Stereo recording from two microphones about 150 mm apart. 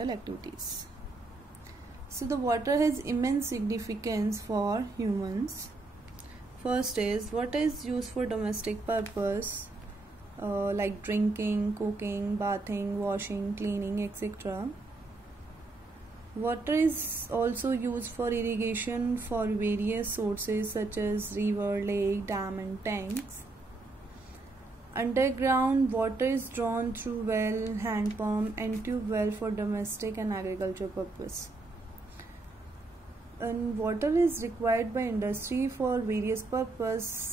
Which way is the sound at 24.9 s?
15° right (ahead or behind).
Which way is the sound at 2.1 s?
20° right (ahead or behind).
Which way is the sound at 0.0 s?
30° right (ahead or behind).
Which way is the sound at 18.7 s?
10° right (ahead or behind).